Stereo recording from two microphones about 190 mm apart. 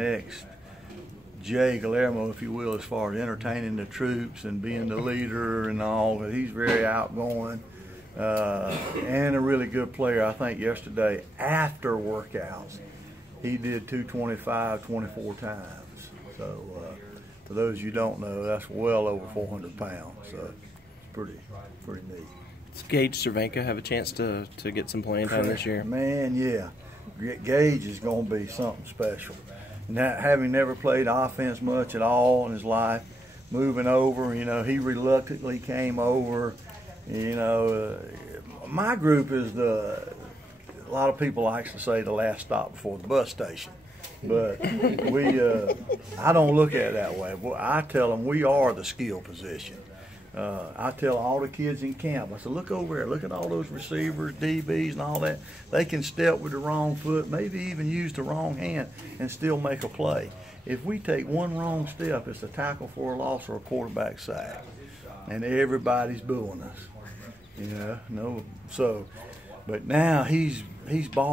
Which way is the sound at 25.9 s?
15° right (ahead or behind).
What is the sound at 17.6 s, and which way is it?
Speech, 10° right (ahead or behind).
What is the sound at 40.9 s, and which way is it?
Speech, 10° right (ahead or behind).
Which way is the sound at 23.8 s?
55° left (ahead or behind).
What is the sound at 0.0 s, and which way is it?
Speech, 5° right (ahead or behind).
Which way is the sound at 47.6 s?
10° right (ahead or behind).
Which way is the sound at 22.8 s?
55° left (ahead or behind).